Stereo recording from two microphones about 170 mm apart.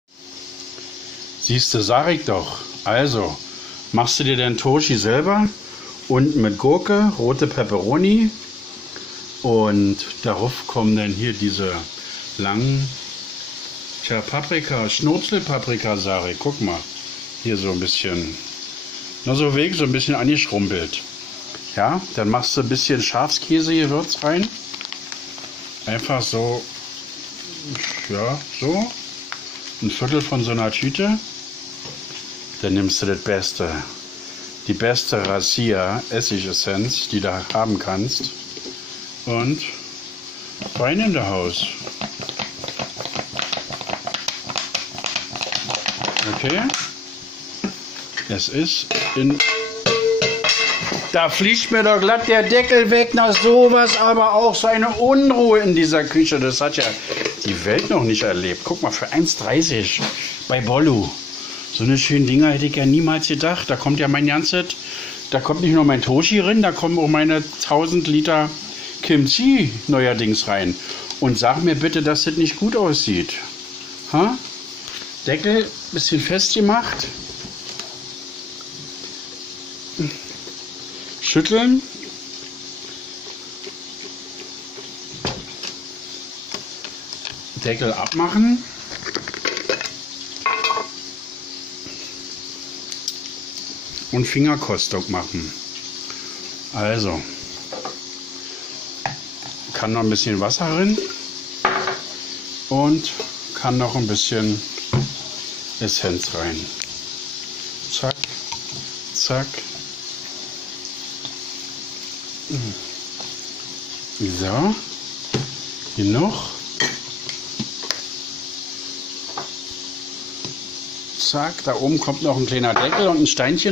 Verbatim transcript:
Siehste, sag ich doch. Also, machst du dir den Toshi selber, unten mit Gurke, rote Peperoni und darauf kommen dann hier diese langen, tja, Paprika, Schnurzelpaprika, sag ich. Guck mal, hier so ein bisschen, na so weg, so ein bisschen angeschrumpelt. Ja, dann machst du ein bisschen Schafskäsegewürz rein. Einfach so, ja, so. Ein Viertel von so einer Tüte. Dann nimmst du das Beste. Die beste Razzia Essigessenz, die du haben kannst. Und rein in das Haus. Okay. Es ist in... Da fliegt mir doch glatt der Deckel weg nach sowas, aber auch so eine Unruhe in dieser Küche. Das hat ja die Welt noch nicht erlebt. Guck mal, für eins dreißig bei Bollu. So eine schönen Dinger hätte ich ja niemals gedacht. Da kommt ja mein ganzes, da kommt nicht nur mein Toshi rein, da kommen auch meine tausend Liter Kimchi neuerdings rein. Und sag mir bitte, dass das nicht gut aussieht. Ha? Deckel bisschen festgemacht. Schütteln. Deckel abmachen. Und Fingerkostung machen. Also. Kann noch ein bisschen Wasser rein. Und kann noch ein bisschen Essenz rein. Zack. Zack. So, hier noch. Zack, da oben kommt noch ein kleiner Deckel und ein Steinchen.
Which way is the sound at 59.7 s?
5° left (ahead or behind).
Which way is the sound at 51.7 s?
15° right (ahead or behind).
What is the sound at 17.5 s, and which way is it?
A man's voice, 15° left (ahead or behind).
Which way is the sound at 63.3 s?
5° left (ahead or behind).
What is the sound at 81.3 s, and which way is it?
Speech, centre (ahead or behind).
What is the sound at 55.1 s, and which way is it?
A man's voice, 5° left (ahead or behind).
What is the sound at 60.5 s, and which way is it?
Speech, 20° left (ahead or behind).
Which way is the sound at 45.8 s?
45° right (ahead or behind).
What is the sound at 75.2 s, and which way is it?
Speech, 20° left (ahead or behind).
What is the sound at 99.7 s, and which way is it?
Speech, 10° left (ahead or behind).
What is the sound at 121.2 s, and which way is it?
Speech, centre (ahead or behind).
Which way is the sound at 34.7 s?
5° right (ahead or behind).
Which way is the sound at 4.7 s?
30° right (ahead or behind).